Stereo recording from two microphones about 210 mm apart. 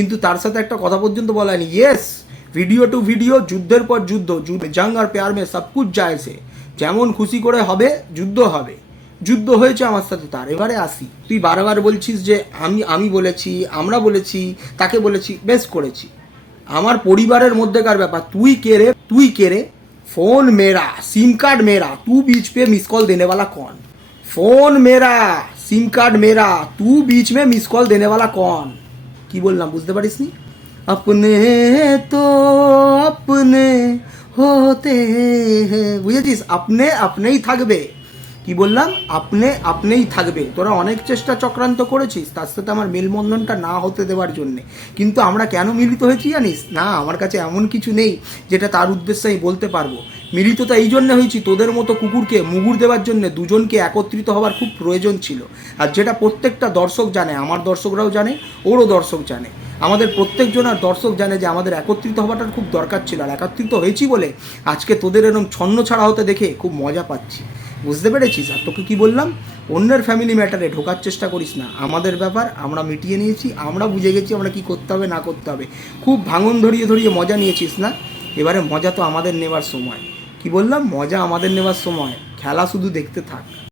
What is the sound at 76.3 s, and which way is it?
Speech, 15° left (ahead or behind).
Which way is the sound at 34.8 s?
15° left (ahead or behind).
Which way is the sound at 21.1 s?
15° left (ahead or behind).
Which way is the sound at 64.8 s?
15° left (ahead or behind).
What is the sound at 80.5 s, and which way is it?
Speech, 15° left (ahead or behind).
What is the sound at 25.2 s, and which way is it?
Speech, centre (ahead or behind).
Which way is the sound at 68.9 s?
Centre (ahead or behind).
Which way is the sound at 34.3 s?
15° left (ahead or behind).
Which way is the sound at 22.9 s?
15° left (ahead or behind).